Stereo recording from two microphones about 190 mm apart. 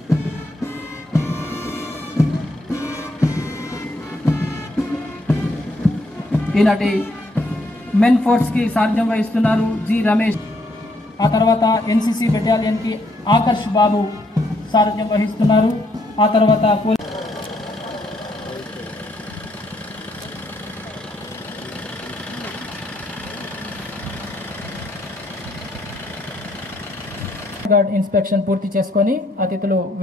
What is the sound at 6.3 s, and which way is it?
Music, centre (ahead or behind).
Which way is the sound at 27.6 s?
45° right (ahead or behind).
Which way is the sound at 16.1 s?
25° left (ahead or behind).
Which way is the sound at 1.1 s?
15° left (ahead or behind).